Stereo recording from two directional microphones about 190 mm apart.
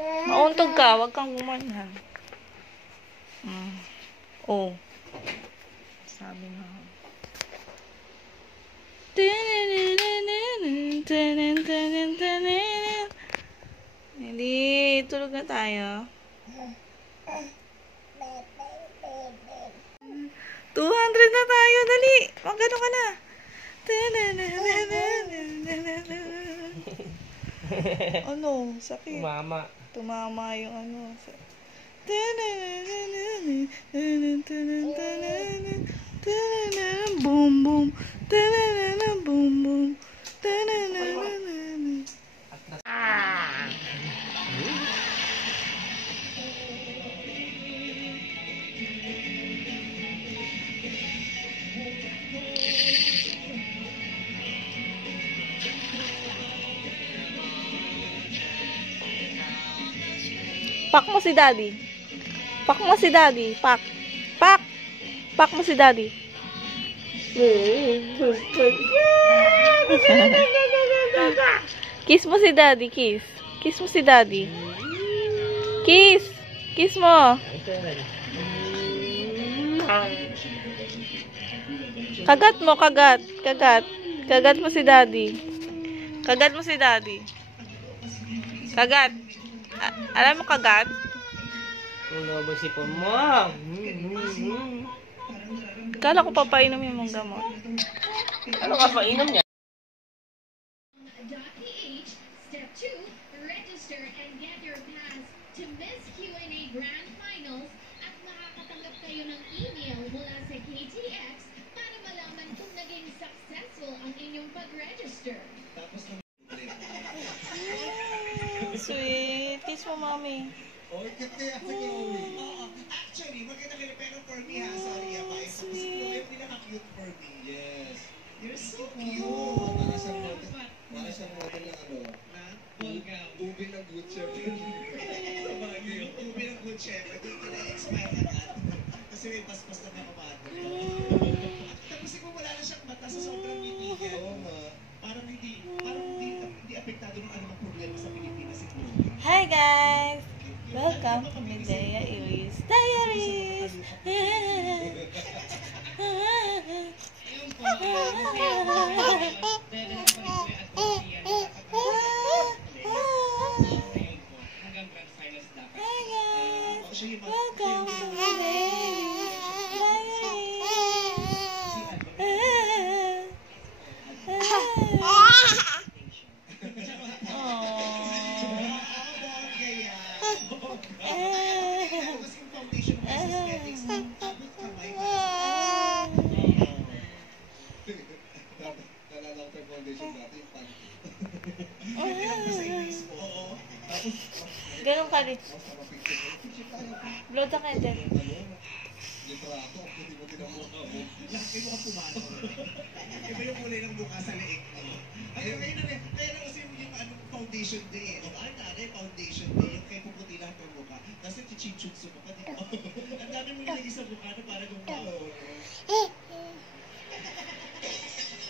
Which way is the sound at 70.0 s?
Centre (ahead or behind).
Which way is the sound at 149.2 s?
35° right (ahead or behind).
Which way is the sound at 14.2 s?
Centre (ahead or behind).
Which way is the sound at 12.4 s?
Centre (ahead or behind).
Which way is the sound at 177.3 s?
35° right (ahead or behind).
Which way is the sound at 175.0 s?
10° left (ahead or behind).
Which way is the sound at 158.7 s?
30° right (ahead or behind).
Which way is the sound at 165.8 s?
30° right (ahead or behind).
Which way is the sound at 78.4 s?
40° left (ahead or behind).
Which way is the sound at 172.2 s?
35° right (ahead or behind).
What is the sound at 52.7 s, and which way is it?
Music, 40° left (ahead or behind).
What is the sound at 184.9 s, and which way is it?
Baby cry, centre (ahead or behind).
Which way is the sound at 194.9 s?
40° right (ahead or behind).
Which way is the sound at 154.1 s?
35° right (ahead or behind).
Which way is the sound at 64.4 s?
10° right (ahead or behind).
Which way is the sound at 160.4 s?
30° right (ahead or behind).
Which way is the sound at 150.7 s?
35° right (ahead or behind).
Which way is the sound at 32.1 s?
5° left (ahead or behind).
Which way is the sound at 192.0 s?
40° right (ahead or behind).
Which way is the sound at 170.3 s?
30° right (ahead or behind).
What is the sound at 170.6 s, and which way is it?
Babbling, 5° left (ahead or behind).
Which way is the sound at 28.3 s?
Centre (ahead or behind).